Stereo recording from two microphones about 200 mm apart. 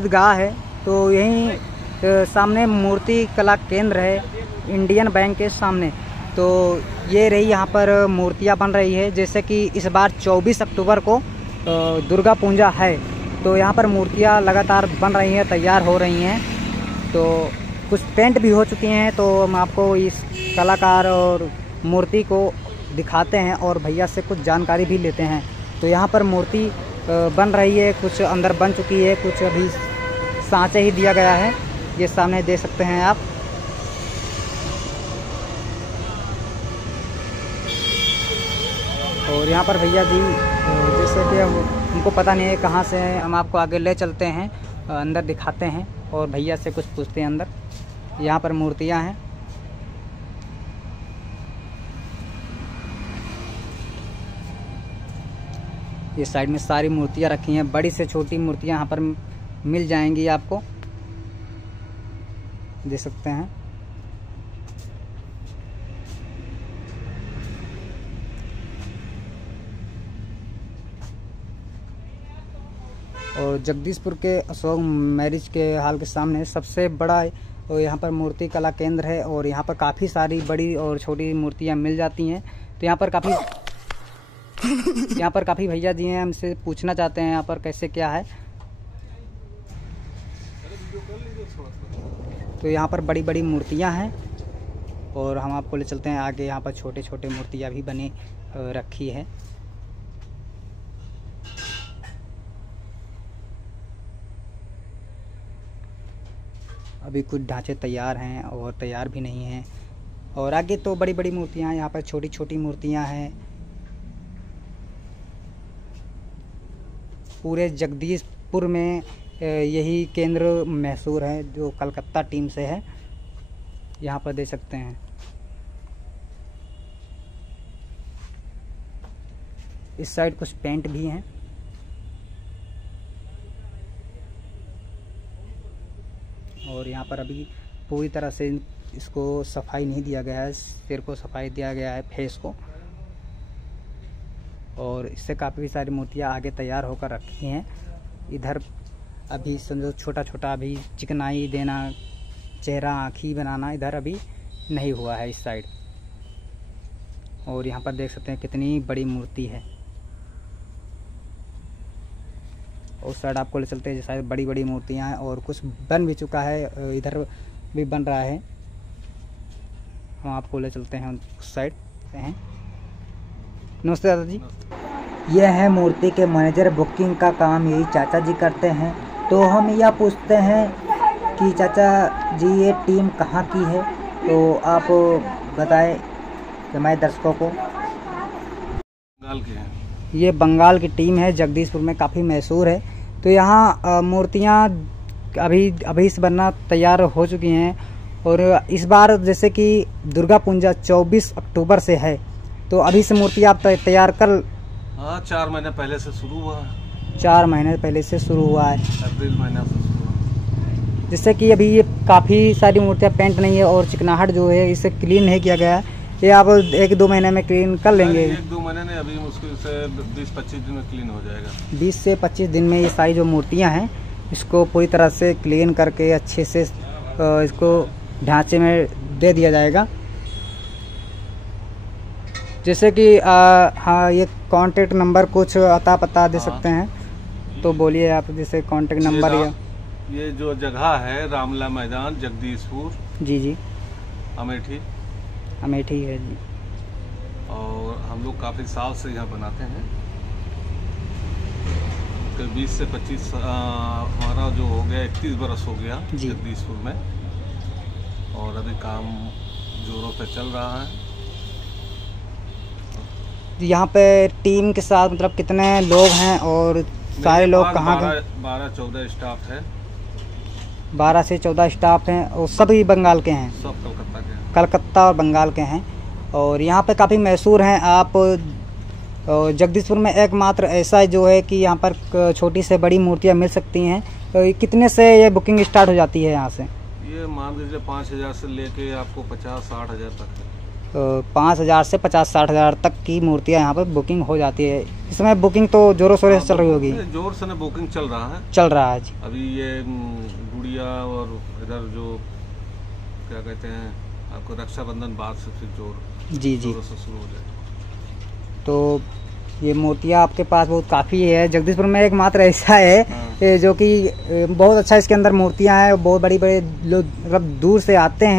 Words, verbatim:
गाह है तो यहीं सामने मूर्ति कला केंद्र है इंडियन बैंक के सामने। तो ये रही यहाँ पर मूर्तियाँ बन रही है। जैसे कि इस बार चौबीस अक्टूबर को दुर्गा पूजा है तो यहाँ पर मूर्तियाँ लगातार बन रही हैं, तैयार हो रही हैं। तो कुछ पेंट भी हो चुकी हैं। तो हम आपको इस कलाकार और मूर्ति को दिखाते हैं और भैया से कुछ जानकारी भी लेते हैं। तो यहाँ पर मूर्ति बन रही है, कुछ अंदर बन चुकी है, कुछ अभी सांचे ही दिया गया है। ये सामने देख सकते हैं आप। और यहाँ पर भैया जी जैसे कि हमको पता नहीं है कहाँ से हैं, हम आपको आगे ले चलते हैं, अंदर दिखाते हैं और भैया से कुछ पूछते हैं अंदर। यहाँ पर मूर्तियाँ हैं। ये साइड में सारी मूर्तियाँ रखी हैं, बड़ी से छोटी मूर्तियाँ यहाँ पर मिल जाएंगी आपको, देख सकते हैं। और जगदीशपुर के अशोक मैरिज के हाल के सामने सबसे बड़ा और यहाँ पर मूर्ति कला केंद्र है और यहाँ पर काफ़ी सारी बड़ी और छोटी मूर्तियाँ मिल जाती हैं। तो यहाँ पर काफ़ी यहाँ पर काफ़ी भैया जी हैं, हमसे पूछना चाहते हैं यहाँ पर कैसे क्या है। तो यहाँ पर बड़ी बड़ी मूर्तियाँ हैं और हम आपको ले चलते हैं आगे। यहाँ पर छोटे छोटे मूर्तियाँ भी बनी रखी है। अभी कुछ ढांचे तैयार हैं और तैयार भी नहीं हैं। और आगे तो बड़ी बड़ी मूर्तियाँ हैं, यहाँ पर छोटी छोटी मूर्तियाँ हैं। पूरे जगदीशपुर में यही केंद्र मशहूर है जो कलकत्ता टीम से है, यहाँ पर देख सकते हैं। इस साइड कुछ पेंट भी हैं। और यहाँ पर अभी पूरी तरह से इसको सफाई नहीं दिया गया है, सिर को सफाई दिया गया है, फेस को। और इससे काफ़ी सारी मूर्तियाँ आगे तैयार होकर रखी हैं। इधर अभी समझो छोटा छोटा अभी चिकनाई देना, चेहरा आँखी बनाना इधर अभी नहीं हुआ है इस साइड। और यहाँ पर देख सकते हैं कितनी बड़ी मूर्ति है। उस साइड आपको ले चलते हैं, शायद बड़ी बड़ी मूर्तियाँ हैं और कुछ बन भी चुका है, इधर भी बन रहा है। हम आपको ले चलते हैं उस साइड से हैं। नमस्ते दादा जी। यह है मूर्ति के मैनेजर, बुकिंग का काम यही चाचा जी करते हैं। तो हम यह पूछते हैं कि चाचा जी ये टीम कहाँ की है, तो आप बताएं हमारे दर्शकों को। बंगाल के हैं। ये बंगाल की टीम है, जगदीशपुर में काफ़ी मशहूर है। तो यहाँ मूर्तियाँ अभी अभी से बनना तैयार हो चुकी हैं और इस बार जैसे कि दुर्गा पूजा चौबीस अक्टूबर से है, तो अभी से मूर्तियाँ आप तैयार कर। हाँ, चार महीने पहले से शुरू हुआ है। चार महीने पहले से शुरू हुआ है, अप्रैल महीना से शुरू हुआ। जिससे कि अभी ये काफ़ी सारी मूर्तियाँ पेंट नहीं है और चिकनाहट जो है इसे क्लीन नहीं किया गया है। ये आप एक दो महीने में क्लीन कर लेंगे? एक दो महीने नहीं, अभी मुश्किल से बीस पच्चीस दिन में क्लीन हो जाएगा। बीस से पच्चीस दिन में ये सारी जो मूर्तियां हैं इसको पूरी तरह से क्लीन करके अच्छे से इसको ढांचे में दे दिया जाएगा। जैसे कि हाँ, ये कांटेक्ट नंबर कुछ अता पता दे सकते हैं तो बोलिए आप, जैसे कांटेक्ट नंबर। या ये जो जगह है रामला मैदान, जगदीशपुर। जी जी, अमेठी। अमेठी है जी। और हम लोग काफ़ी साल से यहाँ बनाते हैं। तो बीस से पच्चीस हमारा जो हो गया इकतीस बरस हो गया जगदीशपुर में, और अभी काम जोरों पे चल रहा है। यहाँ पे टीम के साथ मतलब कितने लोग हैं और सारे लोग कहाँ के? बारह चौदह स्टाफ है। बारह से चौदह स्टाफ हैं और सभी बंगाल के हैं? सब कलकत्ता के हैं। कलकत्ता और बंगाल के हैं और यहाँ पे काफ़ी मशहूर हैं। आप जगदीशपुर में एकमात्र ऐसा जो है कि यहाँ पर छोटी से बड़ी मूर्तियाँ मिल सकती हैं। तो कितने से ये बुकिंग स्टार्ट हो जाती है यहाँ से? ये मान लीजिए पाँच हज़ार से लेके आपको पचास साठ हज़ार तक है। तो पाँच हज़ार से पचास साठ हज़ार तक की मूर्तियाँ यहाँ पर बुकिंग हो जाती है। इस समय बुकिंग तो जोरों शोरों से चल रही होगी? जोर से न बुकिंग चल रहा है। चल रहा है जी। अभी ये गुड़िया और इधर जो क्या कहते हैं आपको रक्षाबंधन बाद से फिर जोर जी जी से शुरू हो जाए। तो ये मूर्तियाँ आपके पास बहुत काफ़ी है। जगदीशपुर में एकमात्र ऐसा है हाँ। जो कि बहुत अच्छा इसके अंदर मूर्तियाँ हैं, बहुत बड़ी बड़ी लोग मतलब दूर से आते हैं।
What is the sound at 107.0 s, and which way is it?
Speech, 15° right (ahead or behind).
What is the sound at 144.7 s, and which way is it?
Speech, 5° left (ahead or behind).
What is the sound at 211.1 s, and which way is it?
Speech, 10° left (ahead or behind).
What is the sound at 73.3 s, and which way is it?
Speech, 15° left (ahead or behind).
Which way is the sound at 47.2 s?
10° left (ahead or behind).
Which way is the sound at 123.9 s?
5° left (ahead or behind).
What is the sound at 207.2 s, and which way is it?
Speech, 10° left (ahead or behind).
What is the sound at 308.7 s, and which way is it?
Speech, 5° left (ahead or behind).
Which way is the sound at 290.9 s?
Centre (ahead or behind).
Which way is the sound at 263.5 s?
Centre (ahead or behind).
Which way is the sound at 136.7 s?
10° left (ahead or behind).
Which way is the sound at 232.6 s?
5° left (ahead or behind).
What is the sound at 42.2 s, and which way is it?
Speech, 10° left (ahead or behind).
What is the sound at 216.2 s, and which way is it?
Speech, 15° left (ahead or behind).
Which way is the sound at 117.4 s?
Centre (ahead or behind).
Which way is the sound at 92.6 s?
Centre (ahead or behind).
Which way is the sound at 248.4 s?
5° left (ahead or behind).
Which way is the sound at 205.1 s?
Centre (ahead or behind).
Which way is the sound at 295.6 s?
5° right (ahead or behind).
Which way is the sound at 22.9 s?
10° left (ahead or behind).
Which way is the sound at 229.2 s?
30° left (ahead or behind).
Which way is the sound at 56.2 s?
Centre (ahead or behind).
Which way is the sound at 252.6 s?
5° right (ahead or behind).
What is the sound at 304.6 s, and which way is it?
Speech, centre (ahead or behind).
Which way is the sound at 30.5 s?
10° left (ahead or behind).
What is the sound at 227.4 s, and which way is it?
Speech, 10° left (ahead or behind).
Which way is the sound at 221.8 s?
20° left (ahead or behind).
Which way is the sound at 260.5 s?
Centre (ahead or behind).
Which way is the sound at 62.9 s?
10° left (ahead or behind).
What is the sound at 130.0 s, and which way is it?
Speech, 15° left (ahead or behind).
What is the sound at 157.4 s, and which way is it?
Speech, 10° left (ahead or behind).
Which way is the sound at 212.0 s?
10° right (ahead or behind).